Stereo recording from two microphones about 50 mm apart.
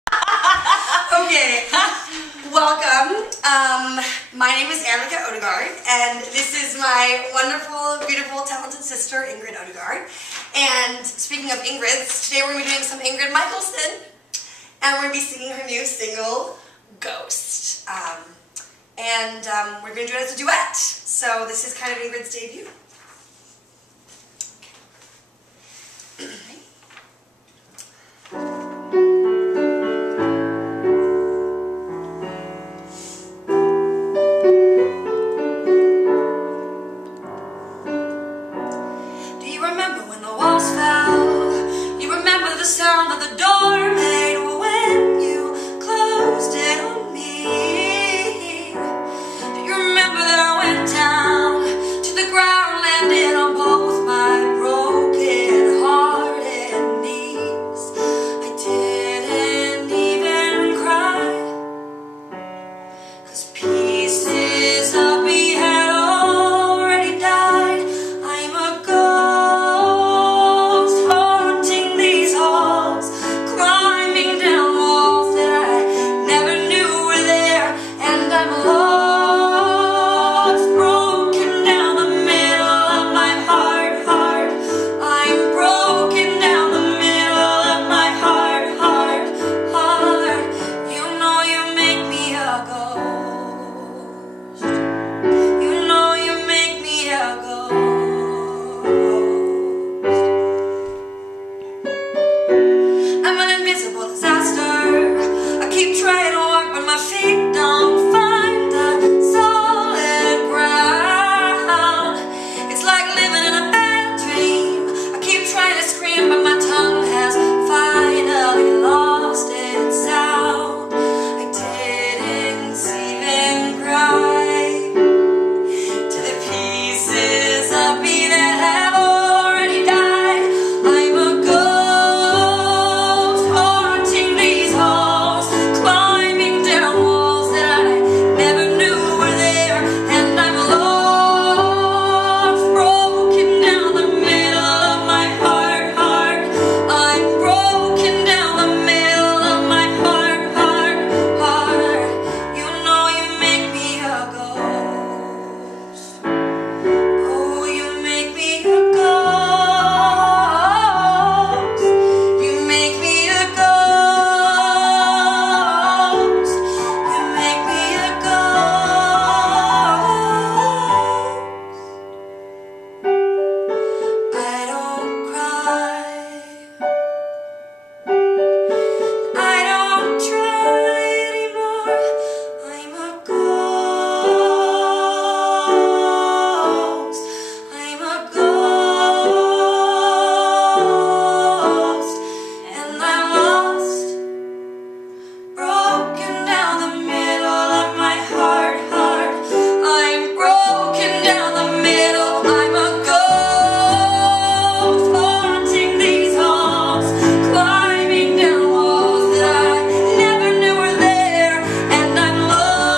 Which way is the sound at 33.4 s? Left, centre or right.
Centre.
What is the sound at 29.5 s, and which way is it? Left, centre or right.
Keyboard, centre.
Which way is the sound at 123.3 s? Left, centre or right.
Centre.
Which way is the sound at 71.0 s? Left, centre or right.
Centre.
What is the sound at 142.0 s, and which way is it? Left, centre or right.
Music, centre.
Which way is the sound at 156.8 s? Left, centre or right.
Centre.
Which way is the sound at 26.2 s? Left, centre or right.
Centre.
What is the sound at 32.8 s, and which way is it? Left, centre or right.
Music, centre.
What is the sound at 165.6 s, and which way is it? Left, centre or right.
Music, centre.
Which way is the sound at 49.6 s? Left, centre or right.
Centre.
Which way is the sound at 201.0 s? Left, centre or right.
Centre.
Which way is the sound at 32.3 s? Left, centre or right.
Centre.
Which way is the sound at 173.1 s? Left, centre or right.
Centre.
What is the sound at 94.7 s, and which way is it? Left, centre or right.
Music, centre.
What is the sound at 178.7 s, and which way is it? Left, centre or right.
Music, centre.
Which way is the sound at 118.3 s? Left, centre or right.
Centre.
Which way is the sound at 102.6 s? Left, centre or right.
Centre.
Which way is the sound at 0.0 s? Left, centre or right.
Centre.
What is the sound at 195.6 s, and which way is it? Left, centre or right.
Music, centre.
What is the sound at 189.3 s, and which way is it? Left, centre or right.
Music, centre.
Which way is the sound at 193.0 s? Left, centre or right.
Centre.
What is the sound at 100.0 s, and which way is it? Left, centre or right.
Piano, centre.